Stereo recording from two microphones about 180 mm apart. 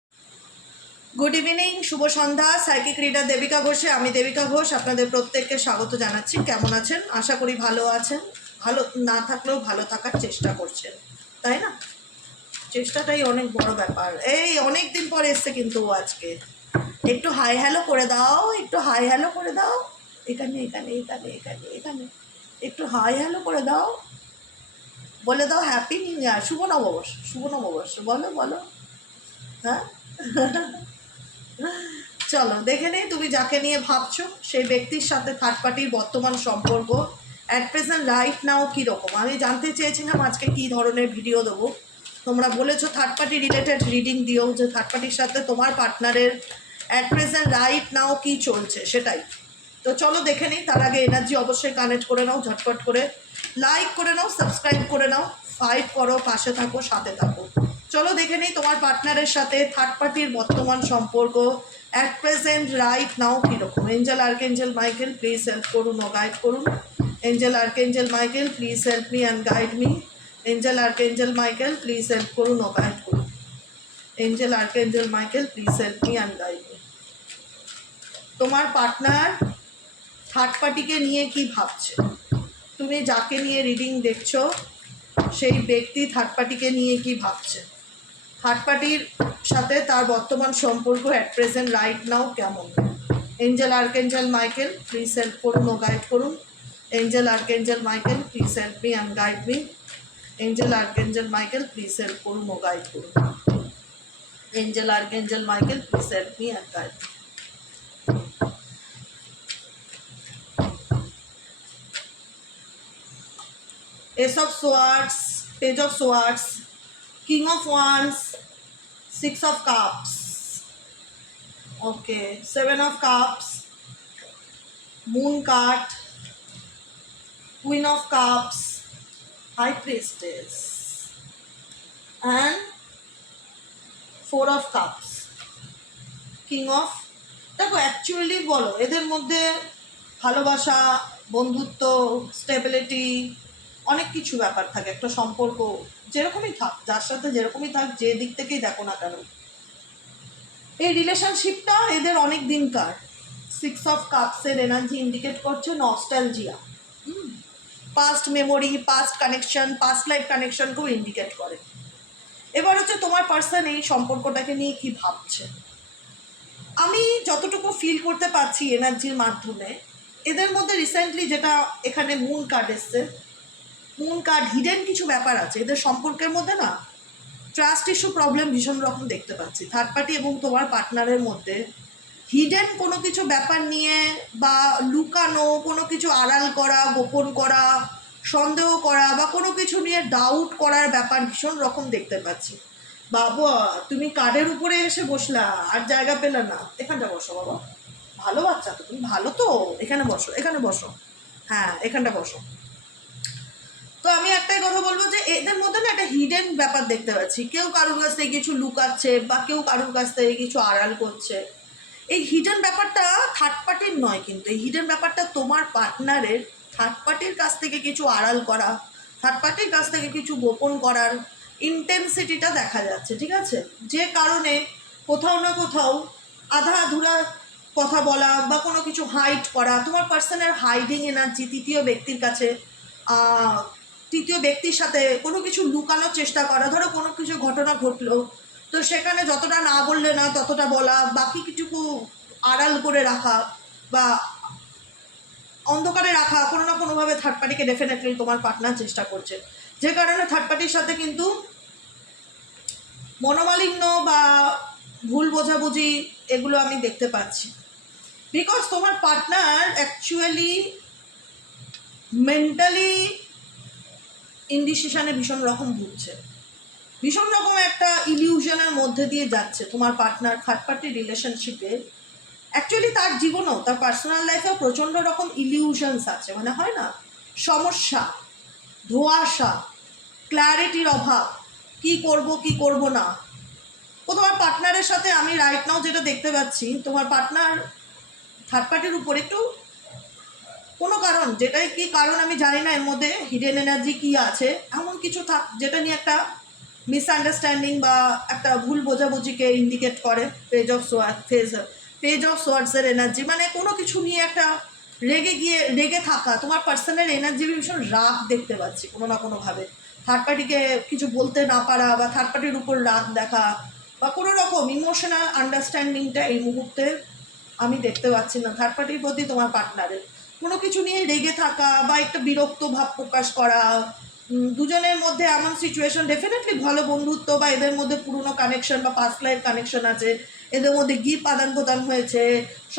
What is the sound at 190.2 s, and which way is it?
A woman's voice, 60° left (ahead or behind).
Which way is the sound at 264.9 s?
60° left (ahead or behind).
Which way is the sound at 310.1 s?
55° left (ahead or behind).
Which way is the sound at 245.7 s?
60° left (ahead or behind).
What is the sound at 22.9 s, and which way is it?
Speech, 60° left (ahead or behind).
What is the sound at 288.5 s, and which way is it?
A woman's voice, 55° left (ahead or behind).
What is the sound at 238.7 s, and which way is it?
Speech, 60° left (ahead or behind).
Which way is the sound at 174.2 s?
65° left (ahead or behind).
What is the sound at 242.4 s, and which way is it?
Speech, 60° left (ahead or behind).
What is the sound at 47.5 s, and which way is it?
Speech, 65° left (ahead or behind).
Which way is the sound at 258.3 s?
55° left (ahead or behind).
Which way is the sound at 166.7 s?
55° left (ahead or behind).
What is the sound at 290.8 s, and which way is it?
A woman's voice, 60° left (ahead or behind).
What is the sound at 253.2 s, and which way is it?
Speech, 60° left (ahead or behind).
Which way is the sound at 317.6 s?
55° left (ahead or behind).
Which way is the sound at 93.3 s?
60° left (ahead or behind).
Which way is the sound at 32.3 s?
60° left (ahead or behind).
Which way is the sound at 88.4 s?
60° left (ahead or behind).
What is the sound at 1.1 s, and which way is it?
Speech, 55° left (ahead or behind).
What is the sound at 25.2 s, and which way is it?
Speech, 55° left (ahead or behind).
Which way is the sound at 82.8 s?
60° left (ahead or behind).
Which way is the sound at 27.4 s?
25° left (ahead or behind).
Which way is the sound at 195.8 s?
60° left (ahead or behind).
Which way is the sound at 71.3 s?
60° left (ahead or behind).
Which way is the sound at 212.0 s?
60° left (ahead or behind).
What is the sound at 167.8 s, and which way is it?
A woman's voice, 60° left (ahead or behind).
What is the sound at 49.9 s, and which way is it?
A woman's voice, 60° left (ahead or behind).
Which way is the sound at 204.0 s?
55° left (ahead or behind).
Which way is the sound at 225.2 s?
55° left (ahead or behind).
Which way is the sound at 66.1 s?
60° left (ahead or behind).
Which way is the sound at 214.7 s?
60° left (ahead or behind).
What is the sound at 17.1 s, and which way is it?
Speech, 65° left (ahead or behind).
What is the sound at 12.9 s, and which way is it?
Speech, 60° left (ahead or behind).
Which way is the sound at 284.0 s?
60° left (ahead or behind).